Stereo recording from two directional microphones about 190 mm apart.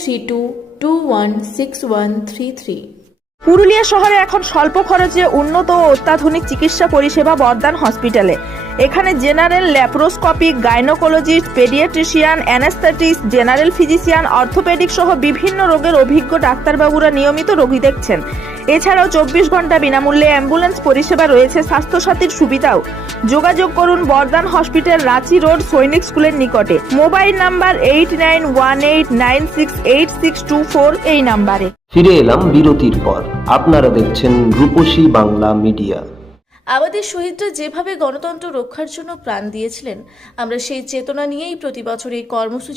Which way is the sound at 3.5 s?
Centre (ahead or behind).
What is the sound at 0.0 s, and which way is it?
A woman's voice, 20° left (ahead or behind).